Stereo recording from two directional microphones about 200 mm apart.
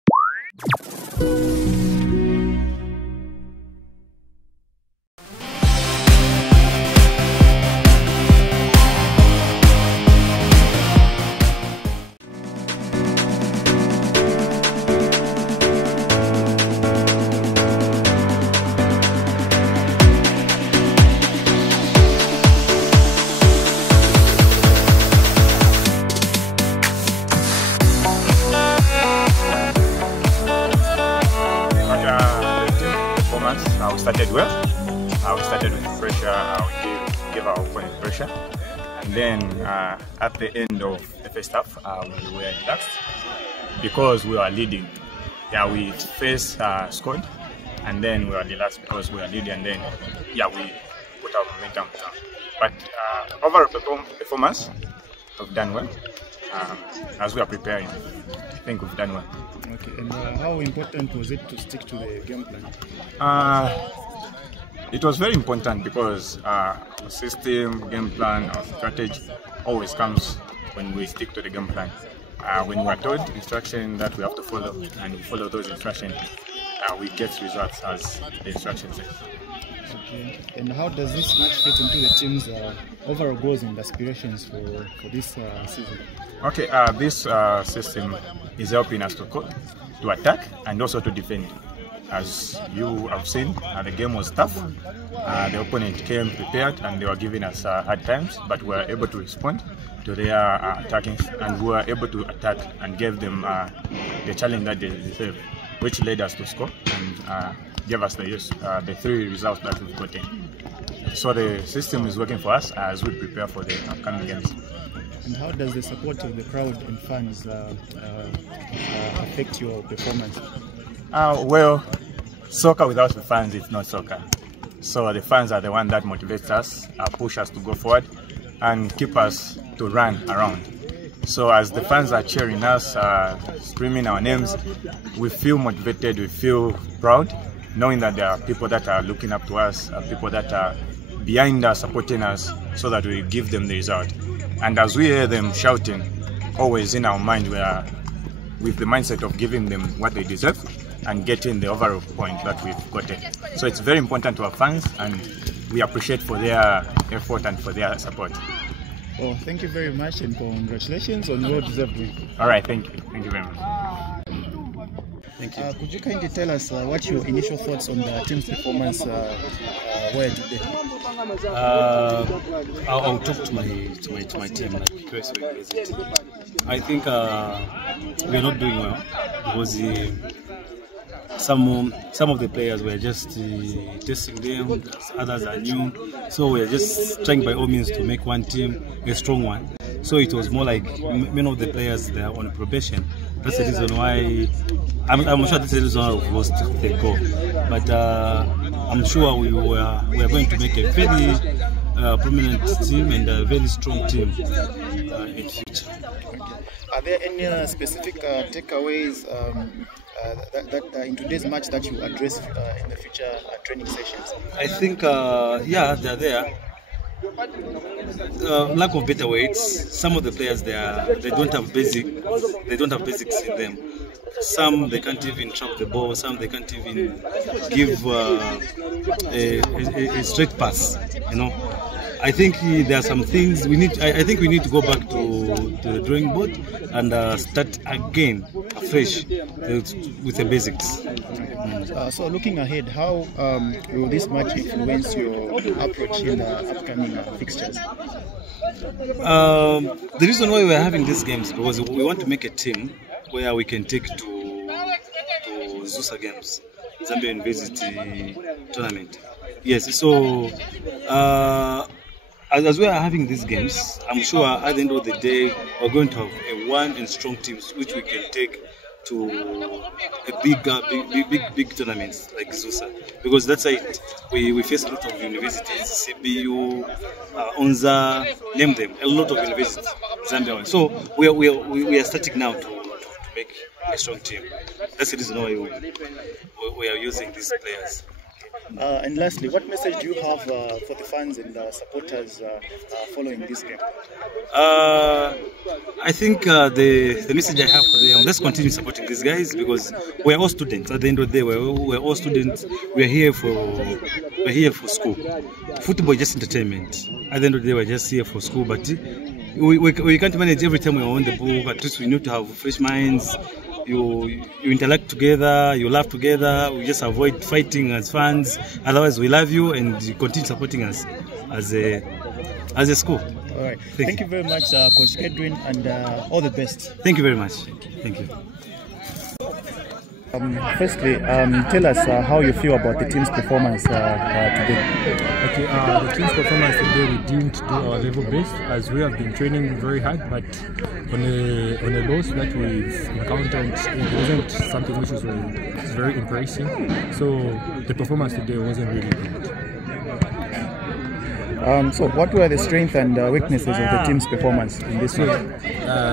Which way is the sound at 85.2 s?
55° left (ahead or behind).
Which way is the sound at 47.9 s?
Centre (ahead or behind).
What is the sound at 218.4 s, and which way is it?
Speech, centre (ahead or behind).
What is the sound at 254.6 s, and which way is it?
Music, 25° left (ahead or behind).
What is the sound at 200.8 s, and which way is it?
Speech, 30° left (ahead or behind).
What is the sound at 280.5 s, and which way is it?
A man's voice, centre (ahead or behind).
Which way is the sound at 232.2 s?
Centre (ahead or behind).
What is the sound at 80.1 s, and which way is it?
Speech, 50° left (ahead or behind).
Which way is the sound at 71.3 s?
Centre (ahead or behind).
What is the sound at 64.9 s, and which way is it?
Speech, 5° right (ahead or behind).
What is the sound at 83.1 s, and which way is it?
Speech, 55° left (ahead or behind).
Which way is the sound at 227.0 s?
45° left (ahead or behind).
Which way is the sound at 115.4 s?
55° left (ahead or behind).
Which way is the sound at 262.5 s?
Centre (ahead or behind).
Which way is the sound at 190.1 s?
5° right (ahead or behind).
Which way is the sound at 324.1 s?
45° left (ahead or behind).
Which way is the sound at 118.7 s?
40° left (ahead or behind).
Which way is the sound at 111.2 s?
5° right (ahead or behind).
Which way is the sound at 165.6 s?
50° left (ahead or behind).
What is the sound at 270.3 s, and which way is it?
A man's voice, centre (ahead or behind).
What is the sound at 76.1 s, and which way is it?
Run, 40° left (ahead or behind).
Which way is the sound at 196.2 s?
25° left (ahead or behind).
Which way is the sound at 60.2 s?
55° left (ahead or behind).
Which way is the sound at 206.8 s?
45° left (ahead or behind).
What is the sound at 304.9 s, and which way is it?
Speech, 35° left (ahead or behind).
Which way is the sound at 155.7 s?
Centre (ahead or behind).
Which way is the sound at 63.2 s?
5° right (ahead or behind).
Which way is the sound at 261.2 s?
5° right (ahead or behind).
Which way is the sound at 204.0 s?
25° left (ahead or behind).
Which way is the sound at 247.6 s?
25° left (ahead or behind).